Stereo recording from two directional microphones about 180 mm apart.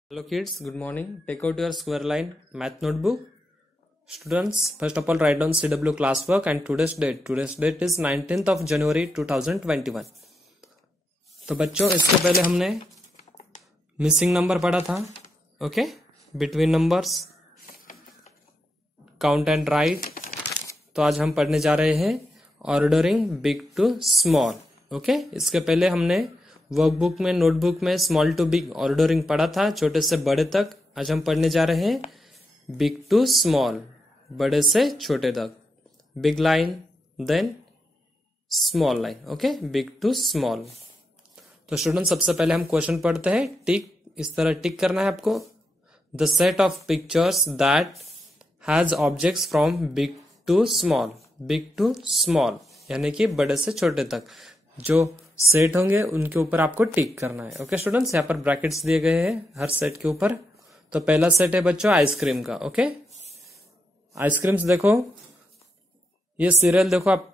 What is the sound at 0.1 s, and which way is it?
Speech, centre (ahead or behind).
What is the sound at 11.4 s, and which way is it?
Speech, 5° right (ahead or behind).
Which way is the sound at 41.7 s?
Centre (ahead or behind).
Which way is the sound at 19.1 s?
Centre (ahead or behind).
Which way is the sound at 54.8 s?
15° right (ahead or behind).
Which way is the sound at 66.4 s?
5° right (ahead or behind).